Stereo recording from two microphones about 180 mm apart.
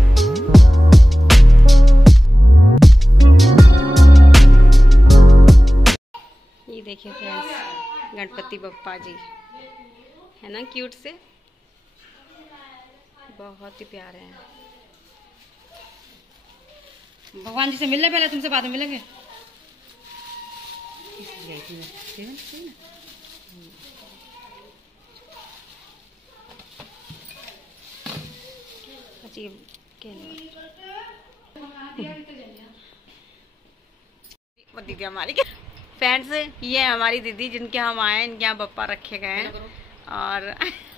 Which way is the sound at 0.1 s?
Centre (ahead or behind).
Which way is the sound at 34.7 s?
5° right (ahead or behind).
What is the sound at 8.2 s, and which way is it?
Speech, centre (ahead or behind).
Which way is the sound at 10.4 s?
Centre (ahead or behind).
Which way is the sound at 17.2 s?
20° right (ahead or behind).